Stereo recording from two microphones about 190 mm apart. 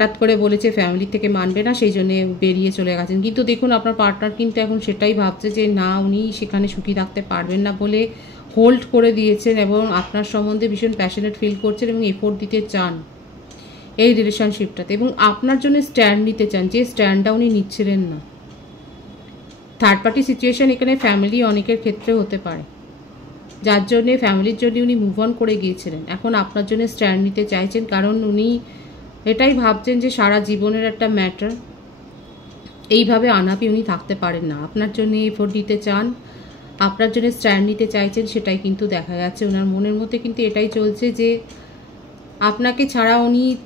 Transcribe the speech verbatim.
হঠাৎ করে বলেছে ফ্যামিলি থেকে মানবে না, সেই জন্য বেরিয়ে চলে গেছেন। কিন্তু দেখুন আপনার পার্টনার কিন্তু এখন সেটাই ভাবছে যে না, উনি সেখানে সুখী থাকতে পারবেন না বলে হোল্ড করে দিয়েছেন এবং আপনার সম্বন্ধে ভীষণ প্যাশনেট ফিল করছেন এবং এফোর্ট দিতে চান এই রিলেশনশিপটাতে, এবং আপনার জন্য স্ট্যান্ড নিতে চান, যে স্ট্যান্ডটা উনি নিচ্ছিলেন না। থার্ড পার্টি সিচুয়েশন এখানে ফ্যামিলি অনেকের ক্ষেত্রে হতে পারে, যার জন্যে ফ্যামিলির জন্য উনি মুভ অন করে গিয়েছিলেন, এখন আপনার জন্য স্ট্যান্ড নিতে চাইছেন। কারণ উনি এটাই ভাবছেন যে সারা জীবনের একটা ম্যাটার, এইভাবে আনাপি উনি থাকতে পারেন না, আপনার জন্য এফোর্ট দিতে চান, আপনার জন্য স্ট্যান্ড নিতে চাইছেন, সেটাই কিন্তু দেখা যাচ্ছে। ওনার মনের মধ্যে কিন্তু এটাই চলছে যে আপনাকে ছাড়া উনি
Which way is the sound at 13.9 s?
60° left (ahead or behind).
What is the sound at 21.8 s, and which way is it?
Speech, 60° left (ahead or behind).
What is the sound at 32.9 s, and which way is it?
Speech, 60° left (ahead or behind).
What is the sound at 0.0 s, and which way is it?
A woman's voice, 60° left (ahead or behind).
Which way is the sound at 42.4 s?
60° left (ahead or behind).